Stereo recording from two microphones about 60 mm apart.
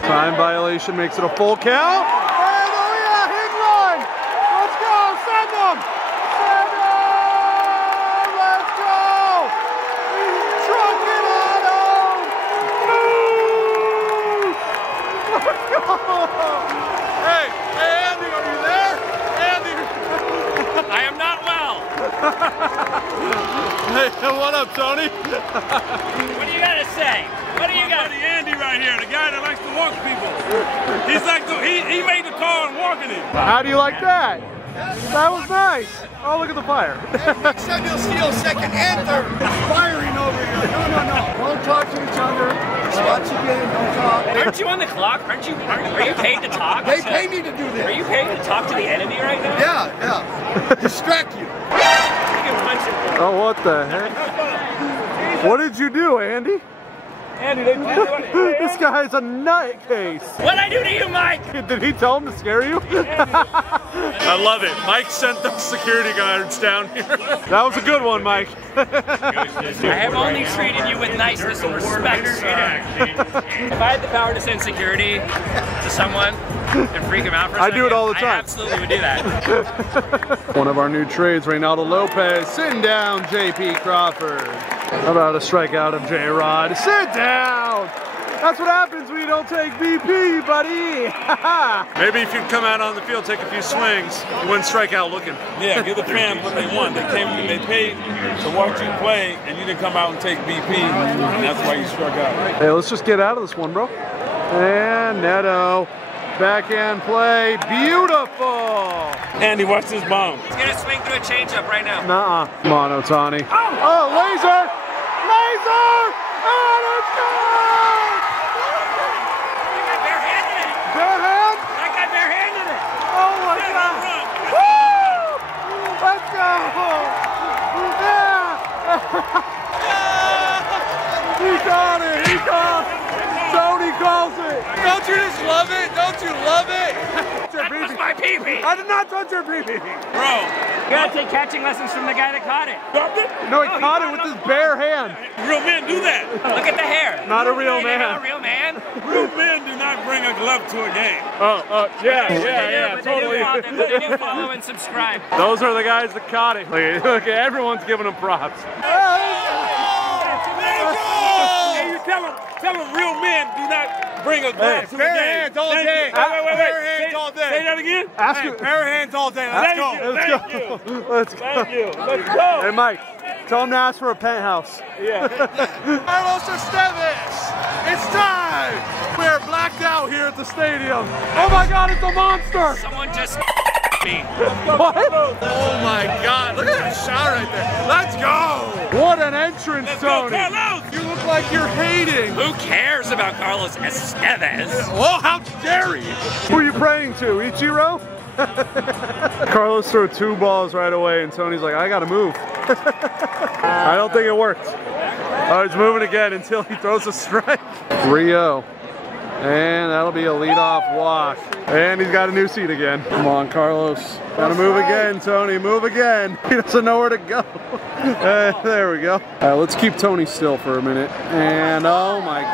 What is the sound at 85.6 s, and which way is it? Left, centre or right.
Speech, centre.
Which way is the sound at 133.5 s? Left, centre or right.
Right.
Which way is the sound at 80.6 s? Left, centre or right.
Centre.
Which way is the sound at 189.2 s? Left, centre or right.
Centre.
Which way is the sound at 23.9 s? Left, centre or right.
Right.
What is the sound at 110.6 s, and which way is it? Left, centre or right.
Speech, centre.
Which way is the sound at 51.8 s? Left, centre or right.
Centre.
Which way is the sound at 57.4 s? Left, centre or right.
Left.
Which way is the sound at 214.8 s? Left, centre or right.
Left.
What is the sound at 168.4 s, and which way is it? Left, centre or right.
Speech, centre.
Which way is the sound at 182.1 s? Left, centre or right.
Centre.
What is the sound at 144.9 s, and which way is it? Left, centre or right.
Speech, centre.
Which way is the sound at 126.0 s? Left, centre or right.
Left.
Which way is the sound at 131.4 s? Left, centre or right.
Right.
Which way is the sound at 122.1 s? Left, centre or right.
Left.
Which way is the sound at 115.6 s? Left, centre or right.
Right.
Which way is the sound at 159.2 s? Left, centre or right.
Right.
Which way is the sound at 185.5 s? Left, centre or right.
Centre.